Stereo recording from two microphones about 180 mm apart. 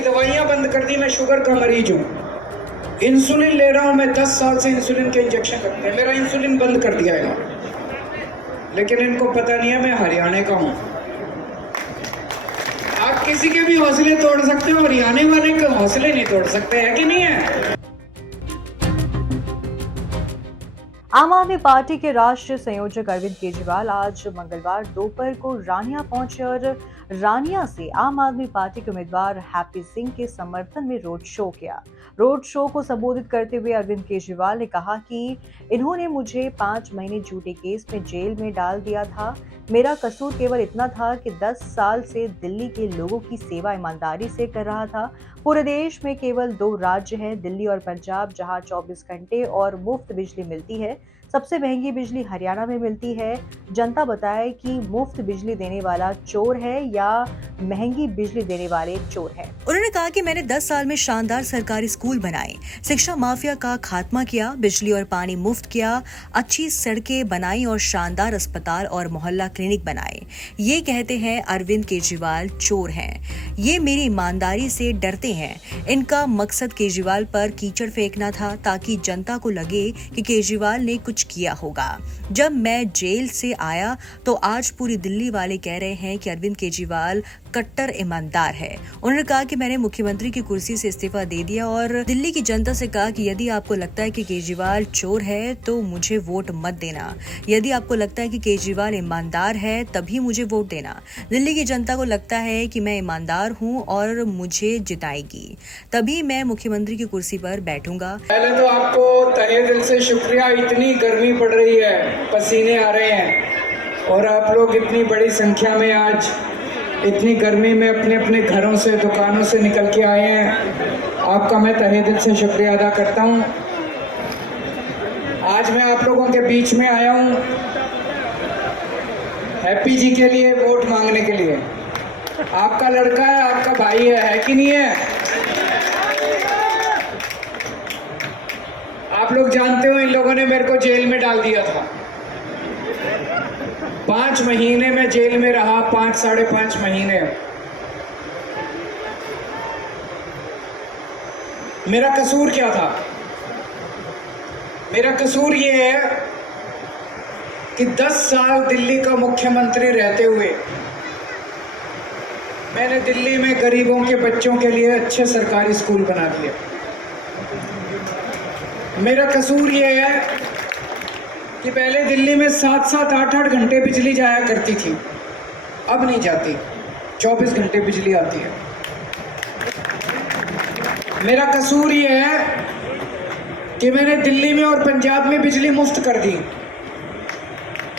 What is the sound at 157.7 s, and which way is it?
A man's voice, 45° right (ahead or behind).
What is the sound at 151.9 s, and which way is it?
A man's voice, 45° right (ahead or behind).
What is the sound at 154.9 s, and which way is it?
A man's voice, 40° right (ahead or behind).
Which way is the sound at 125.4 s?
40° right (ahead or behind).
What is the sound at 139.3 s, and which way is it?
A man's voice, 40° right (ahead or behind).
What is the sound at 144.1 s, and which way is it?
A man's voice, 40° right (ahead or behind).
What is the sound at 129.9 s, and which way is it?
A woman's voice, 40° right (ahead or behind).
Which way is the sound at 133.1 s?
45° right (ahead or behind).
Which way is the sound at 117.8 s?
45° right (ahead or behind).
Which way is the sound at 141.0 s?
40° right (ahead or behind).